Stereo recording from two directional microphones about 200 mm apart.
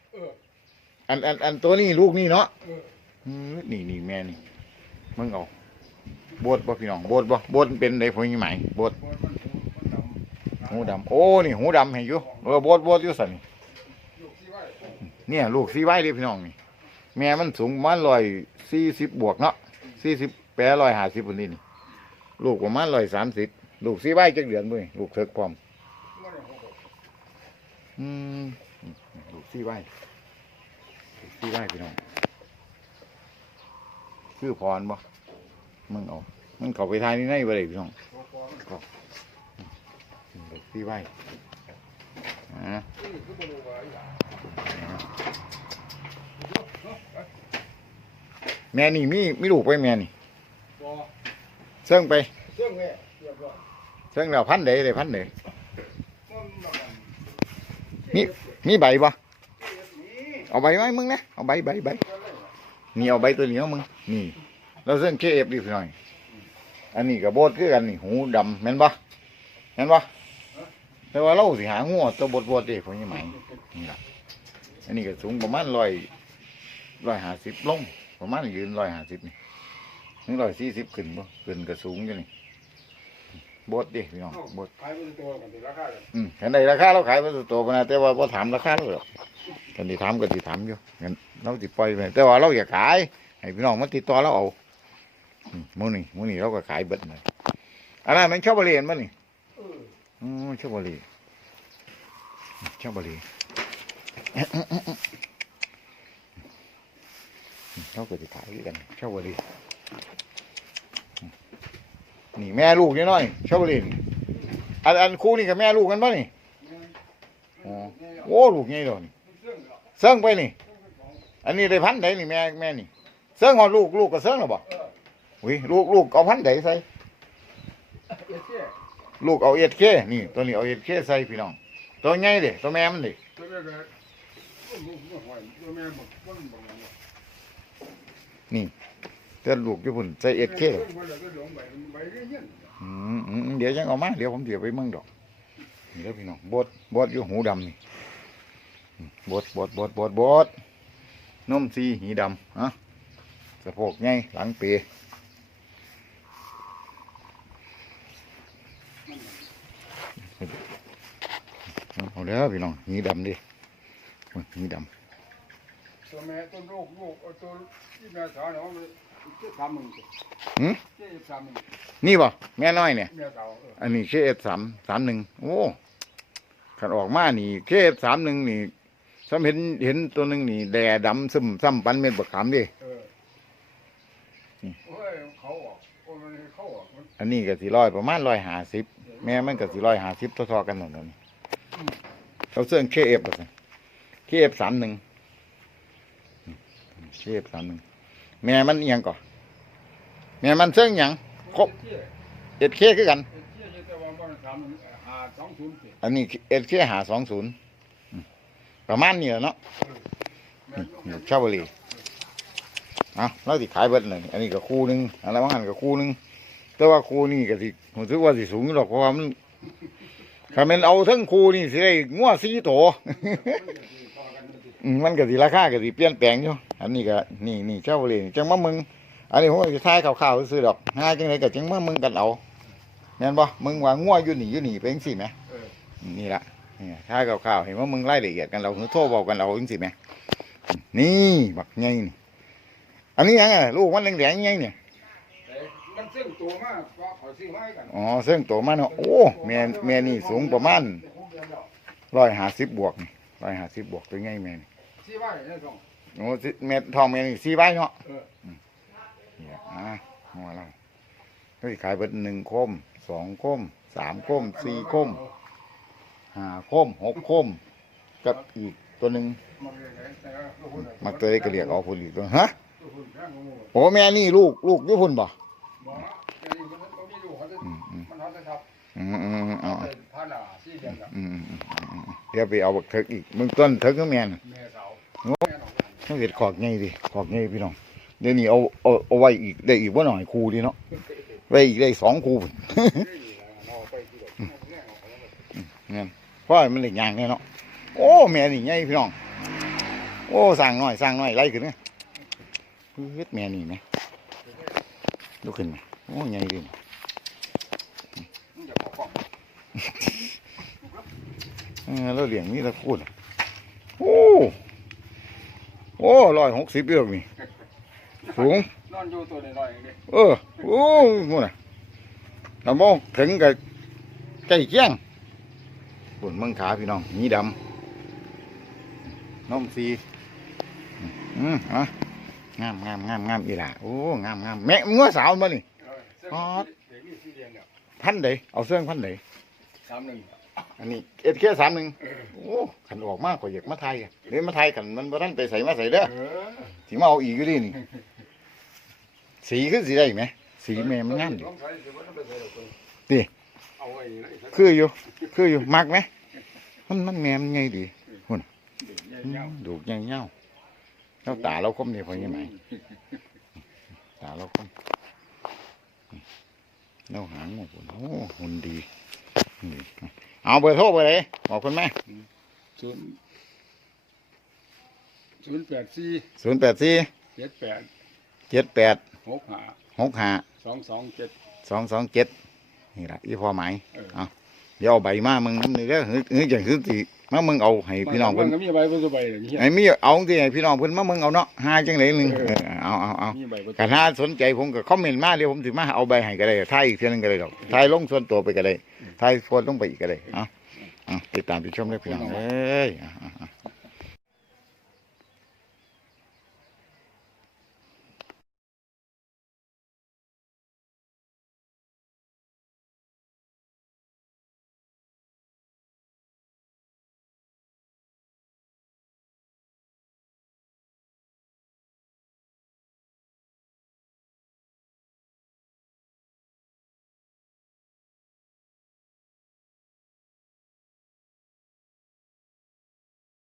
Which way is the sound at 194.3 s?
10° left (ahead or behind).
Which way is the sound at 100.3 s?
10° left (ahead or behind).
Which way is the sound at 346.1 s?
25° left (ahead or behind).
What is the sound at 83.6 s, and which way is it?
Speech, 5° right (ahead or behind).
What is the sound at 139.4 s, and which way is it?
Speech, 10° left (ahead or behind).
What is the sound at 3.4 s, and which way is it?
Speech, 10° left (ahead or behind).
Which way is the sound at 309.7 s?
10° left (ahead or behind).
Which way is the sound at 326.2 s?
Centre (ahead or behind).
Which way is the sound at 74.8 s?
5° left (ahead or behind).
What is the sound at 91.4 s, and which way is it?
Speech, 10° right (ahead or behind).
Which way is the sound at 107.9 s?
20° left (ahead or behind).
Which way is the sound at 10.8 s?
5° right (ahead or behind).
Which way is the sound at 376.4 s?
Centre (ahead or behind).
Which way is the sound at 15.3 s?
10° left (ahead or behind).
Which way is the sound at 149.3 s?
5° left (ahead or behind).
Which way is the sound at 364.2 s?
Centre (ahead or behind).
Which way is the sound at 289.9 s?
5° right (ahead or behind).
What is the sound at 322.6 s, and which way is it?
Speech, 10° left (ahead or behind).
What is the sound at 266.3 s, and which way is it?
Speech, 25° left (ahead or behind).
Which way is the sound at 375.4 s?
55° right (ahead or behind).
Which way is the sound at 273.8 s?
25° left (ahead or behind).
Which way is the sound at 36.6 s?
5° right (ahead or behind).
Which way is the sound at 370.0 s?
10° left (ahead or behind).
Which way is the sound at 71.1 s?
Centre (ahead or behind).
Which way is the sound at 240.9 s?
15° left (ahead or behind).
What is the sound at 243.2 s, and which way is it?
Speech, 15° left (ahead or behind).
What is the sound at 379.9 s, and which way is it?
Speech, centre (ahead or behind).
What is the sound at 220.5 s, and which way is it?
Speech, 5° left (ahead or behind).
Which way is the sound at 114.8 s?
5° left (ahead or behind).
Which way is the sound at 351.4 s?
20° left (ahead or behind).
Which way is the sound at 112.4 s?
5° left (ahead or behind).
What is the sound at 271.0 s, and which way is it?
Speech, 20° left (ahead or behind).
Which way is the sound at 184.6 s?
5° left (ahead or behind).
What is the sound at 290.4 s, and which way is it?
Speech, 15° right (ahead or behind).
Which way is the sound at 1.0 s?
25° left (ahead or behind).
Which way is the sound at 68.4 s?
5° right (ahead or behind).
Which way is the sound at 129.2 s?
15° left (ahead or behind).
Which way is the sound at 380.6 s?
45° right (ahead or behind).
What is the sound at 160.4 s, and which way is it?
A man's voice, 5° left (ahead or behind).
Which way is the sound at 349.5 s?
Centre (ahead or behind).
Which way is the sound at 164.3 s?
15° left (ahead or behind).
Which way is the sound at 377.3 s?
50° right (ahead or behind).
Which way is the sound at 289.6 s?
15° left (ahead or behind).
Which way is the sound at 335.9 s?
15° left (ahead or behind).